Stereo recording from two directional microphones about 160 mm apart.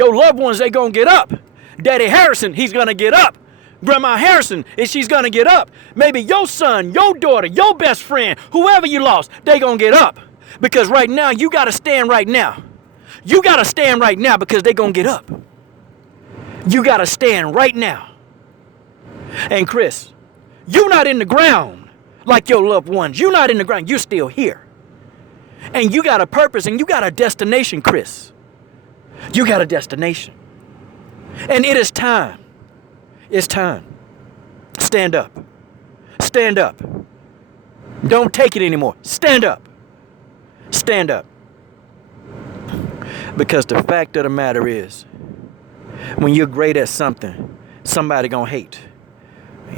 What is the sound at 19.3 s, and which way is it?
Speech, 55° right (ahead or behind).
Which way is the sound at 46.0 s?
50° right (ahead or behind).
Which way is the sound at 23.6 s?
45° right (ahead or behind).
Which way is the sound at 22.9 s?
50° right (ahead or behind).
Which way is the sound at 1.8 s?
50° right (ahead or behind).